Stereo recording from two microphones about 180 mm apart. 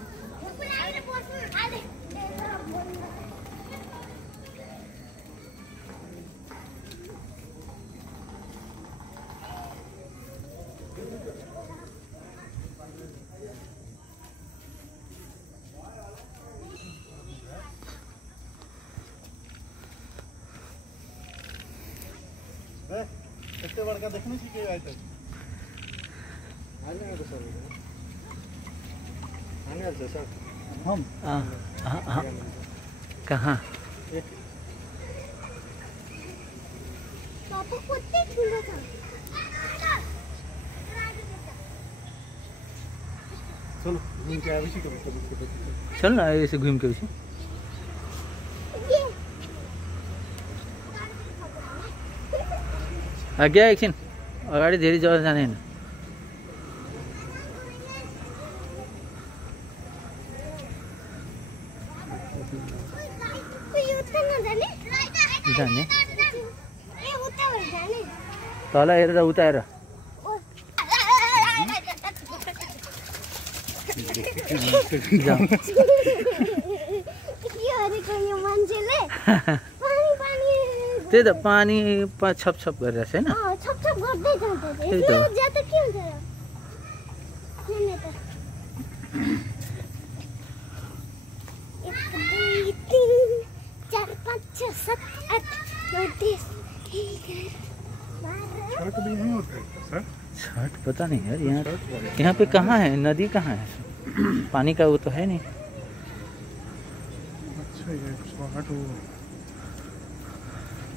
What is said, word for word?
एते बड़का देखने छी के आइटम आने तो सर आने आल सर हम हां कहां पापा कुत्ते झूला था चलो घूम के आवे छी चल ना ऐसे घूम के आवे आगे एकछिन अगाडि धेरै जग्गा जाने हैन जाने ए उता जाने तल हेरेर उता हेर त्यही त पानी छप छप गरेर छ हैन अ छप छप गर्दै जान्छ त्यही त ज्यादा के हुन्छ हैन त एक दुई तीन चार पाँच छ सात आठ नौ दस छठ भी नहीं होता है सर छठ पता नहीं यार यहाँ यहाँ पे कहाँ है नदी कहाँ है पानी का वो तो है नहीं अच्छा ये छठ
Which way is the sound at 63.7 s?
50° left (ahead or behind).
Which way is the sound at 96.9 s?
45° left (ahead or behind).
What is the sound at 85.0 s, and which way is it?
Speech, 30° left (ahead or behind).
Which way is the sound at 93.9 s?
30° left (ahead or behind).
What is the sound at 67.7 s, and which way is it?
Children playing, 45° left (ahead or behind).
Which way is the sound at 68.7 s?
15° left (ahead or behind).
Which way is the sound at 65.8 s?
50° left (ahead or behind).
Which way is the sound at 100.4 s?
5° left (ahead or behind).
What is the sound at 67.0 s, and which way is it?
Cat, 40° left (ahead or behind).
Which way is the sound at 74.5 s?
55° left (ahead or behind).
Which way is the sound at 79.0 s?
5° left (ahead or behind).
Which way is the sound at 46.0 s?
10° left (ahead or behind).